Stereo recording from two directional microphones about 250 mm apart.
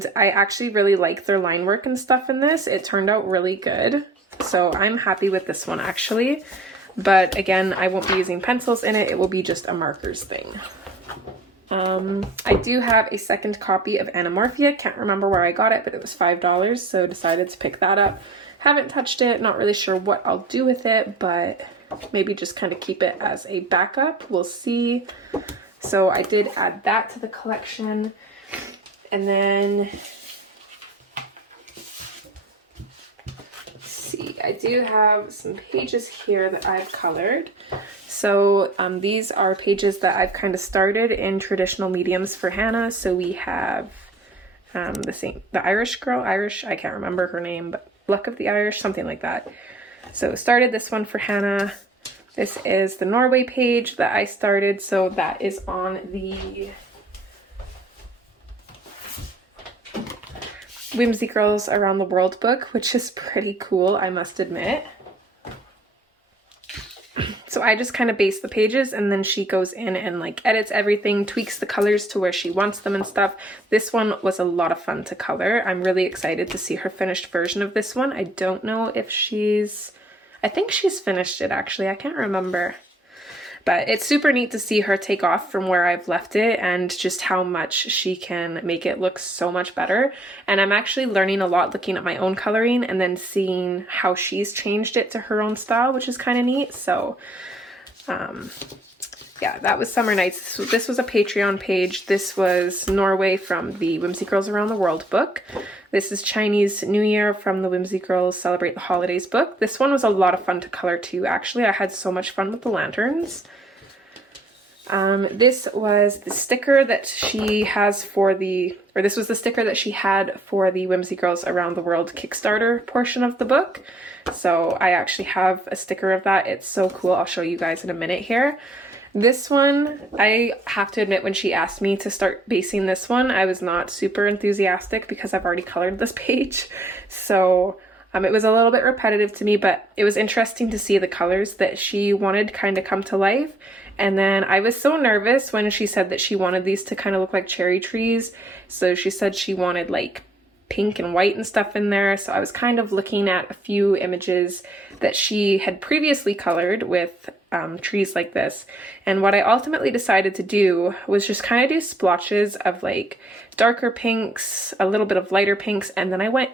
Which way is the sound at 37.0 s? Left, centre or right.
Right.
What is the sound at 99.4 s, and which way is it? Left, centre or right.
Speech, centre.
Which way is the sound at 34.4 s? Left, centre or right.
Right.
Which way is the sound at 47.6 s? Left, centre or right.
Centre.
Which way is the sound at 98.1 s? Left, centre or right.
Centre.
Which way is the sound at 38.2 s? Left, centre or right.
Centre.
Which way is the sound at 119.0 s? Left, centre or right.
Centre.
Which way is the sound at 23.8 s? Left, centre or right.
Centre.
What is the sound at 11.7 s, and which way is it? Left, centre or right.
Speech, right.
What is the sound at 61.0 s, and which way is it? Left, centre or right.
Speech, centre.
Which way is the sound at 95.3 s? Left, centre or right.
Centre.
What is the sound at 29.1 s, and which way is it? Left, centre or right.
Speech, right.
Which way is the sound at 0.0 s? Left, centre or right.
Centre.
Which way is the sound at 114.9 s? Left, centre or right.
Centre.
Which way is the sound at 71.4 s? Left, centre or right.
Centre.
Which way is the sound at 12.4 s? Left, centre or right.
Centre.